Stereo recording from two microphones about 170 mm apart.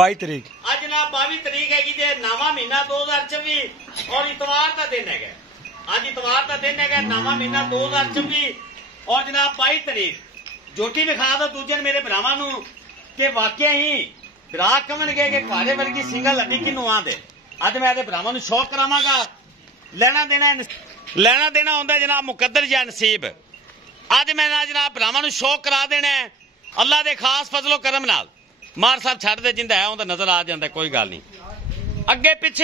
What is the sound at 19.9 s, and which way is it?
A man's voice, 20° right (ahead or behind).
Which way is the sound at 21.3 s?
10° right (ahead or behind).